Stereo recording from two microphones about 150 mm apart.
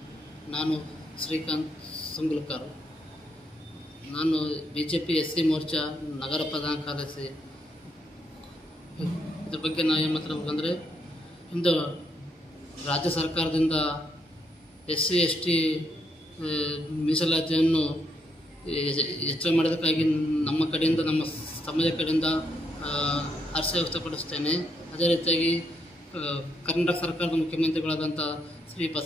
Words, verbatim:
ನಾನು ಶ್ರೀಕಾಂತ್ ಸಂಗುಲ್ಕರ್. ನಾನು B J P S C Morcha ನಗರ ಪ್ರಧಾನ ಕಾರ್ಯದರ್ಶಿ. ಇದ್ರ ಬಗ್ಗೆ ನಾವು ಏನು ಮಾತಾಡಬೇಕಂದ್ರೆ, ಇಂದು ರಾಜ್ಯ ಸರ್ಕಾರದಿಂದ ಎಸ್ ಸಿ ಎಸ್ ಟಿ ಮೀಸಲಾತಿಯನ್ನು ಹೆಚ್ಚಳ ಮಾಡೋದಕ್ಕಾಗಿ ನಮ್ಮ ಕಡೆಯಿಂದ, ನಮ್ಮ ಸಮಾಜ ಕಡೆಯಿಂದ ಹರ್ಷ ವ್ಯಕ್ತಪಡಿಸ್ತೇನೆ. ಅದೇ ರೀತಿಯಾಗಿ ಕರ್ನಾಟಕ ಸರ್ಕಾರದ ಮುಖ್ಯಮಂತ್ರಿಗಳಾದಂಥ ಶ್ರೀ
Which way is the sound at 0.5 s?
5° left (ahead or behind).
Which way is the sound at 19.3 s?
10° left (ahead or behind).